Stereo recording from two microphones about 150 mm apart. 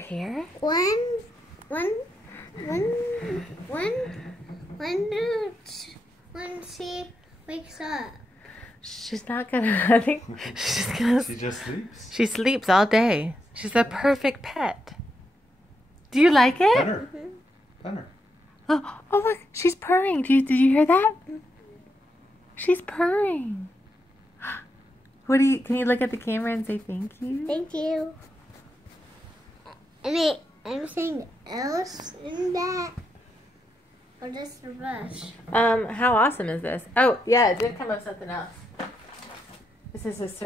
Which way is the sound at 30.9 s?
15° right (ahead or behind).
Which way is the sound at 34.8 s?
10° right (ahead or behind).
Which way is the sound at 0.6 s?
25° left (ahead or behind).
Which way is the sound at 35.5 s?
10° left (ahead or behind).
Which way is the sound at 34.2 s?
25° right (ahead or behind).